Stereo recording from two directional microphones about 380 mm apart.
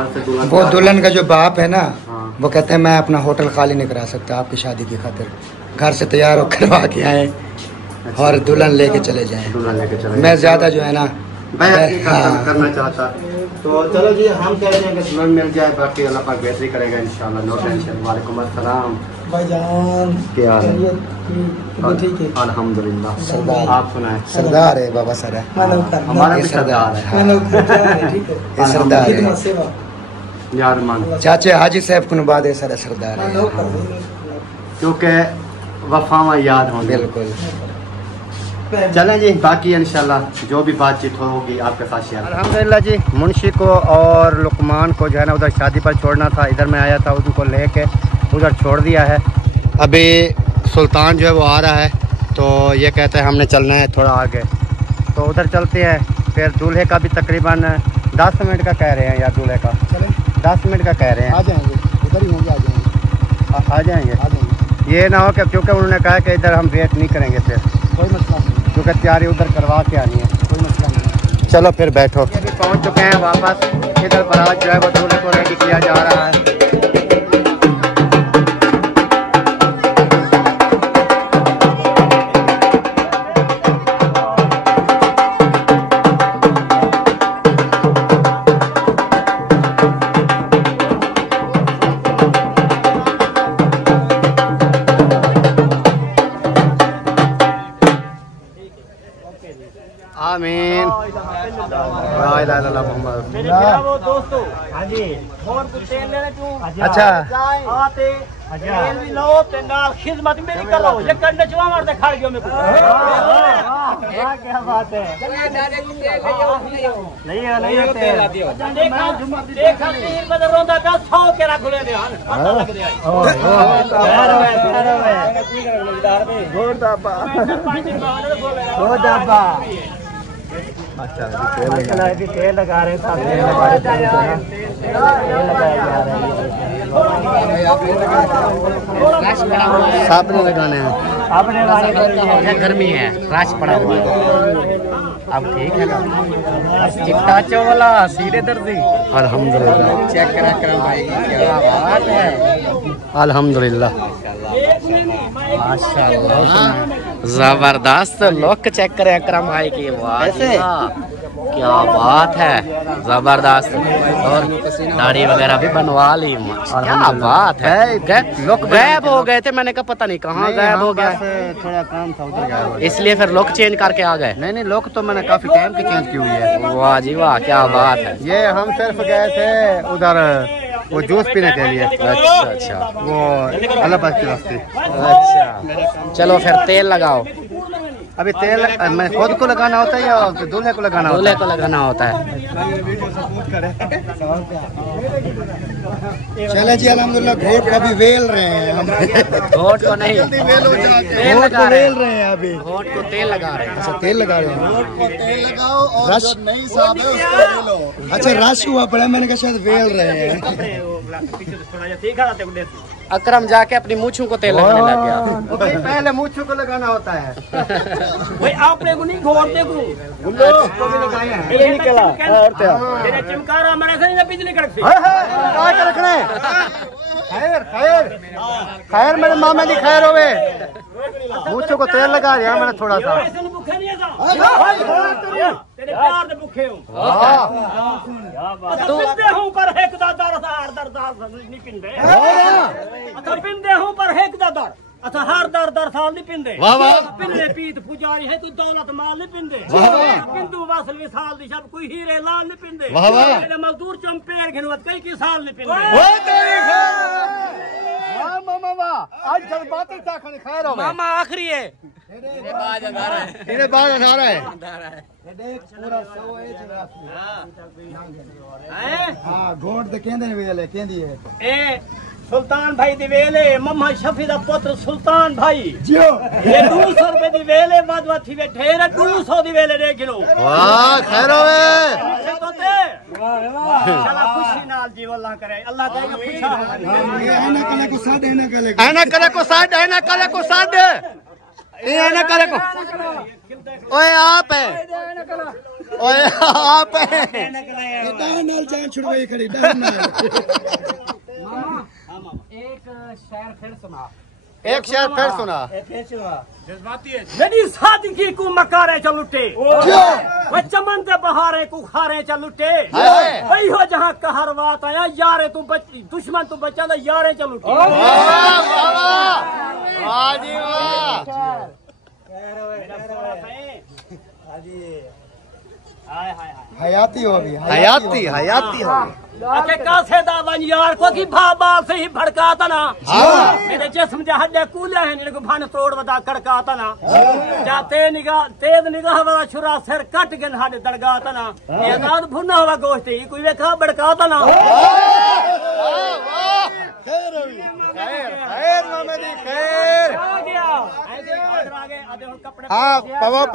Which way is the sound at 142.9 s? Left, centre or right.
Centre.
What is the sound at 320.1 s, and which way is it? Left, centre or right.
Speech, centre.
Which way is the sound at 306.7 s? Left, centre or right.
Centre.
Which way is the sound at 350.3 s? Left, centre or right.
Centre.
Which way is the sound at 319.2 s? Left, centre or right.
Centre.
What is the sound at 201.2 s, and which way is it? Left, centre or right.
Speech, centre.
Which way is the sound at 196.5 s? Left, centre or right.
Centre.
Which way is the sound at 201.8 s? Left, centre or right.
Left.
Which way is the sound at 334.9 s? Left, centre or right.
Centre.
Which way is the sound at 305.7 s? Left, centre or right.
Left.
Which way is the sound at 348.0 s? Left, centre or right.
Centre.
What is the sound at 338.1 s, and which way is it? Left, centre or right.
A man's voice, centre.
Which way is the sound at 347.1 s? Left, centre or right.
Centre.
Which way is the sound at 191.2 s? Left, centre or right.
Centre.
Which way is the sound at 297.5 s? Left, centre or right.
Left.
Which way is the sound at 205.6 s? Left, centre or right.
Centre.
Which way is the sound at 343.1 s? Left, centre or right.
Centre.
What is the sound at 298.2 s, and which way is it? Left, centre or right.
Speech, centre.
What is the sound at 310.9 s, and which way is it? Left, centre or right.
A man's voice, centre.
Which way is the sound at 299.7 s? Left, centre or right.
Centre.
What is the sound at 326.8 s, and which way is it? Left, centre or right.
Speech, left.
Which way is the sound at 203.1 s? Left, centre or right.
Centre.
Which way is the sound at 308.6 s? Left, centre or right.
Centre.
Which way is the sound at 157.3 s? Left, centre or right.
Centre.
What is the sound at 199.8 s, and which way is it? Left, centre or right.
Speech, centre.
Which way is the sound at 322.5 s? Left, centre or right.
Centre.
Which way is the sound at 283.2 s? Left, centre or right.
Left.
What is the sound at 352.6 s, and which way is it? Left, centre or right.
Speech, centre.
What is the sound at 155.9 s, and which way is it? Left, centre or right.
Speech, right.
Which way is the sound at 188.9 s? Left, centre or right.
Centre.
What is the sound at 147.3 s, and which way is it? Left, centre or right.
Speech, centre.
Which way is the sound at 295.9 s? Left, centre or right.
Centre.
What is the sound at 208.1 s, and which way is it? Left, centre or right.
A man's voice, centre.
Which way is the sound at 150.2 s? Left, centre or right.
Left.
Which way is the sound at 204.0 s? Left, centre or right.
Left.